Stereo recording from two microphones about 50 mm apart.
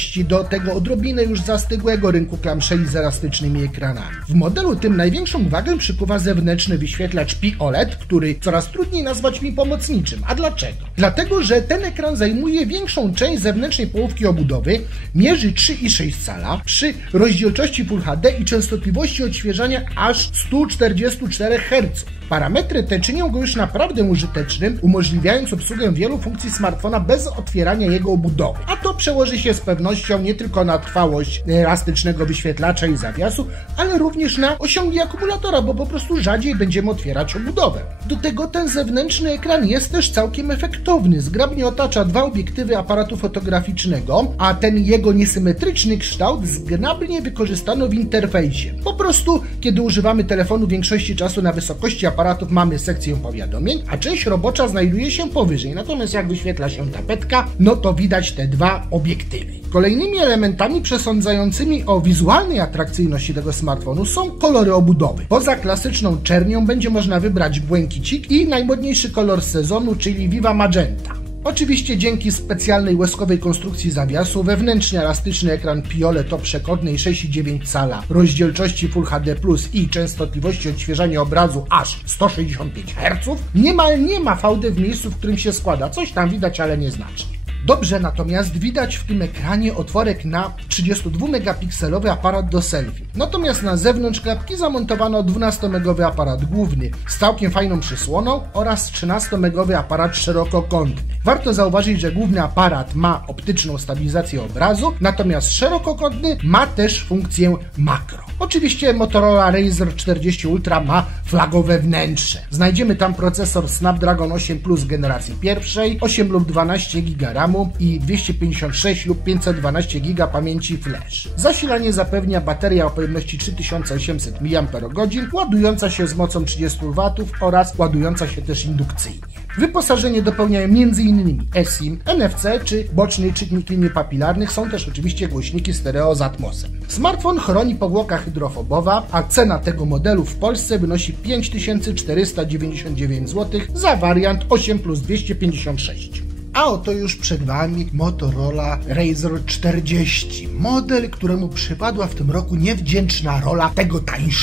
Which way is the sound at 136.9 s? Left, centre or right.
Centre.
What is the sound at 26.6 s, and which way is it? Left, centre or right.
Speech, right.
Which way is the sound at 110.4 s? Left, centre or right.
Centre.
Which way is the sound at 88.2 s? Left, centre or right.
Right.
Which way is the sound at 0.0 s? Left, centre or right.
Right.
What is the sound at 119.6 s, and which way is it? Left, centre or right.
Speech, right.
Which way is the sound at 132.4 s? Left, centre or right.
Right.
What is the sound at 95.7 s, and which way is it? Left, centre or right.
Speech, centre.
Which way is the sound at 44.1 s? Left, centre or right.
Right.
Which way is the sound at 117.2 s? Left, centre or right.
Right.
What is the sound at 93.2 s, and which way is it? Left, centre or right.
Speech, right.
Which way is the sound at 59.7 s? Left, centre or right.
Right.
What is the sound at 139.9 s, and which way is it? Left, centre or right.
Speech, centre.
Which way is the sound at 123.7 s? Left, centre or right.
Right.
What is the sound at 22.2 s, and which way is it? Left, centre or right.
Speech, right.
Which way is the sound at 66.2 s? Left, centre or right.
Right.